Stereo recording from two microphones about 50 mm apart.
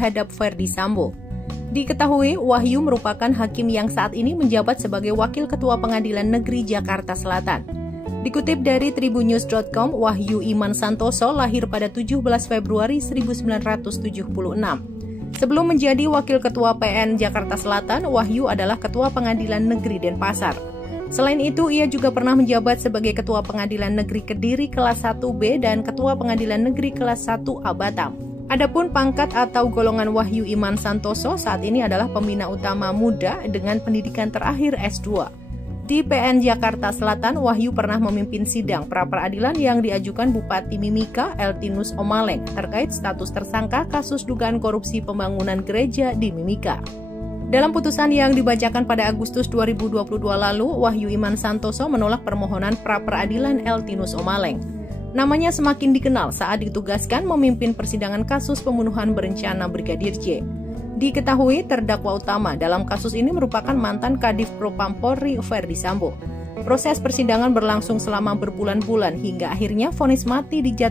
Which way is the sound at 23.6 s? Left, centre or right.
Left.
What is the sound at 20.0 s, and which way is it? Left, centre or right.
A woman's voice, left.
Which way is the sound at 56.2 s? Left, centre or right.
Left.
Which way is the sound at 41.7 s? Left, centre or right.
Left.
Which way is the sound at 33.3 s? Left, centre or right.
Left.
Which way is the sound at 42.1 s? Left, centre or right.
Left.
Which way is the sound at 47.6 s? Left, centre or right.
Left.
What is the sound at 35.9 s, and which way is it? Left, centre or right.
Speech, left.